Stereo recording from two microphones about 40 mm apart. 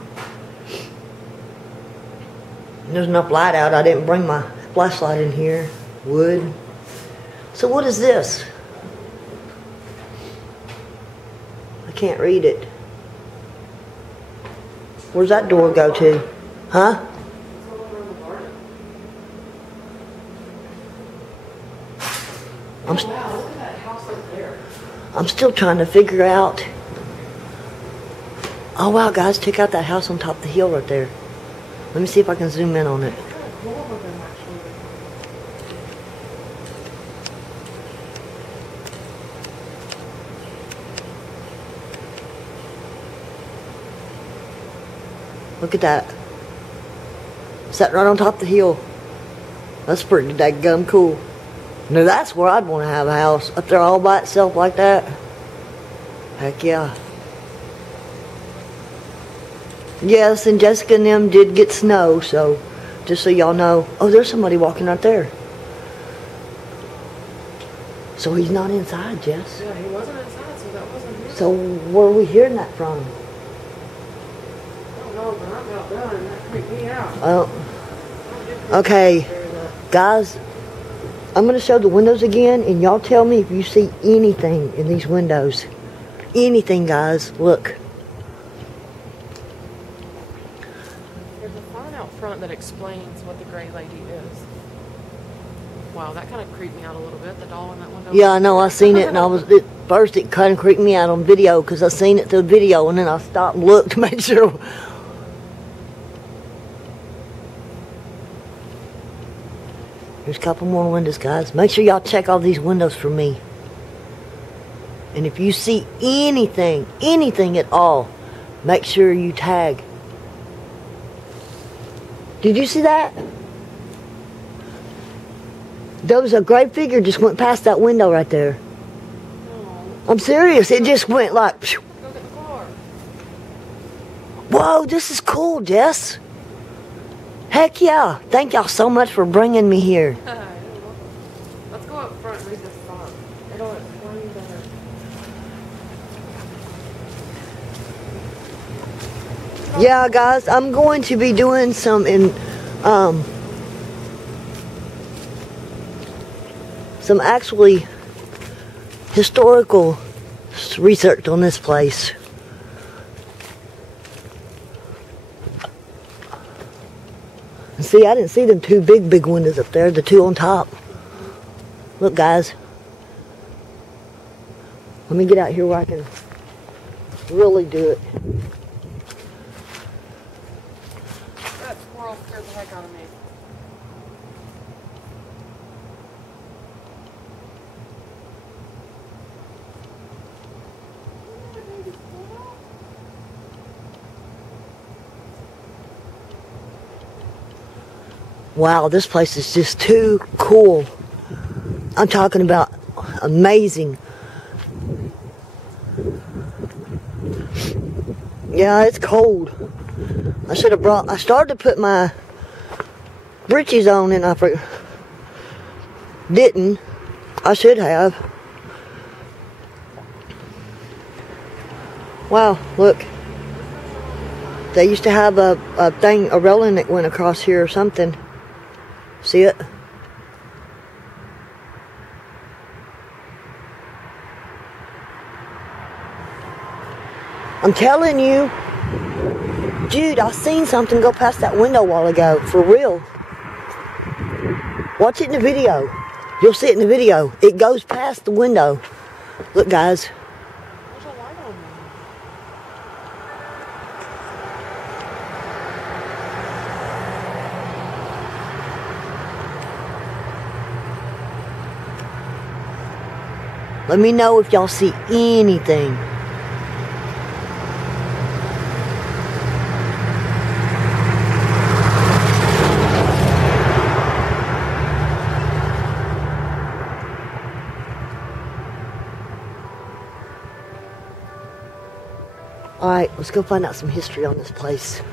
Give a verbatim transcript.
There's enough light out. I didn't bring my flashlight in here. Wood. So what is this? I can't read it. Where's that door go to? Huh? I'm, st wow, look at that house up there. I'm still trying to figure out. Oh wow, guys, check out that house on top of the hill right there. Let me see if I can zoom in on it. Look at that. Sat right on top of the hill. That's pretty daggum cool. Now that's where I'd want to have a house. Up there all by itself like that. Heck yeah. Yes, and Jessica and them did get snow, so just so y'all know. Oh, there's somebody walking right there. So he's not inside, Jess. Yeah, he wasn't inside, so that wasn't him. So where are we hearing that from? I don't know, but I'm not done, and that freaked me out. Oh. Okay, guys, I'm going to show the windows again, and y'all tell me if you see anything in these windows. Anything, guys. Look. There's a sign out front that explains what the gray lady is. Wow, that kind of creeped me out a little bit, the doll in that window. Yeah, I know. I seen it, and I was, at first it kind of creeped me out on video, because I seen it through video, and then I stopped and looked to make sure. There's a couple more windows, guys. Make sure y'all check all these windows for me. And if you see anything, anything at all, make sure you tag. Did you see that? There was a gray figure just went past that window right there. I'm serious. It just went like... Look at the car. Whoa, this is cool, Jess. Heck yeah. Thank y'all so much for bringing me here. Let's go up front and read this song. It'll explain better. Yeah, guys, I'm going to be doing some in um some actually historical research on this place. See, I didn't see them two big, big windows up there, the two on top. Look, guys. Let me get out here where I can really do it. That squirrel scared the heck out of me. Wow, this place is just too cool. I'm talking about amazing. Yeah, it's cold. I should have brought, I started to put my britches on and I for, didn't. I should have. Wow, look. They used to have a, a thing, a railing that went across here or something. See it? I'm telling you, dude, I seen something go past that window a while ago, for real. Watch it in the video. You'll see it in the video. It goes past the window. Look, guys. There's a light on there. Let me know if y'all see anything. Alright, let's go find out some history on this place.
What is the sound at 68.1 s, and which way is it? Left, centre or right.
Speech, centre.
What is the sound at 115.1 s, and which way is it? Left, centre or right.
Speech, centre.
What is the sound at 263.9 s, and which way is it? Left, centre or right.
A man's voice, centre.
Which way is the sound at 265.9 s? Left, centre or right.
Right.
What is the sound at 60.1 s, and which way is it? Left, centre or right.
Speech, centre.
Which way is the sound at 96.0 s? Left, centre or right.
Centre.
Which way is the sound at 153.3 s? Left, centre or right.
Centre.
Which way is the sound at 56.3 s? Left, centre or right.
Centre.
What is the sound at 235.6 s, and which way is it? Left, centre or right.
Vehicle, centre.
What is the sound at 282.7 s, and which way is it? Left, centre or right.
Speech, centre.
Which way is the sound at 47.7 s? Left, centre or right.
Centre.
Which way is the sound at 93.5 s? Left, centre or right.
Centre.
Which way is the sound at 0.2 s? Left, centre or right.
Centre.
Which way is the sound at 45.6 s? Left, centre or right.
Centre.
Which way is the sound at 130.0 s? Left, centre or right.
Centre.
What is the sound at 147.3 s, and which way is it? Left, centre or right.
Boat, centre.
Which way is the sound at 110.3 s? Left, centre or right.
Centre.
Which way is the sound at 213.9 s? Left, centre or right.
Centre.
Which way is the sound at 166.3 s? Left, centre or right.
Centre.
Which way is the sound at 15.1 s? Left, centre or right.
Centre.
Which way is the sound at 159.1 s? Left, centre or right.
Centre.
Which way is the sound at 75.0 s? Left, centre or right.
Centre.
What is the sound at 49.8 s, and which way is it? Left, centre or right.
Speech, centre.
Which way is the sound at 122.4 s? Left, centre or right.
Centre.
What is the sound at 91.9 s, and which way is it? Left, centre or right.
Vehicle, centre.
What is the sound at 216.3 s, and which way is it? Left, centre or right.
Speech, centre.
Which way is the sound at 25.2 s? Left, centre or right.
Centre.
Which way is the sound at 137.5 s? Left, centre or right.
Centre.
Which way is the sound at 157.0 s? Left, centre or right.
Centre.